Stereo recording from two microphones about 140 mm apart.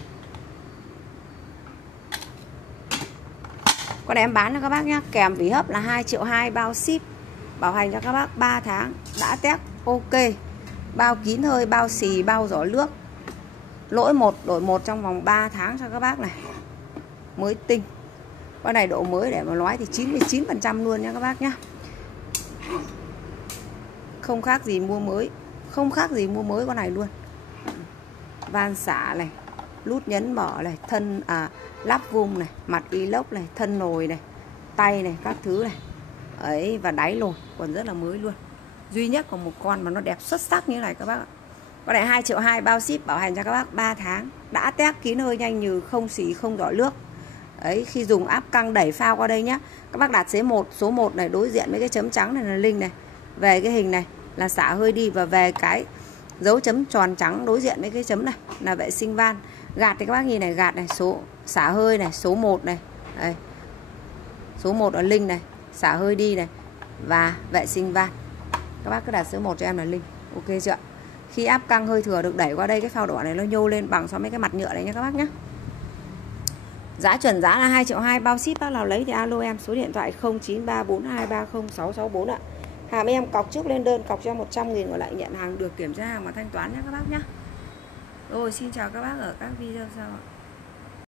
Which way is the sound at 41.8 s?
40° left (ahead or behind).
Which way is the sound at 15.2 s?
25° left (ahead or behind).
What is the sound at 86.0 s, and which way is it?
Speech, 75° left (ahead or behind).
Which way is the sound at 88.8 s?
90° left.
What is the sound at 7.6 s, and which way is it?
A woman's voice, 25° left (ahead or behind).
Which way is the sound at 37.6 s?
30° left (ahead or behind).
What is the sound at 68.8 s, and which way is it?
A woman's voice, 30° left (ahead or behind).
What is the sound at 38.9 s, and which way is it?
A woman's voice, 90° left.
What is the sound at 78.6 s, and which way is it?
A woman's voice, 15° left (ahead or behind).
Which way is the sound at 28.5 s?
25° left (ahead or behind).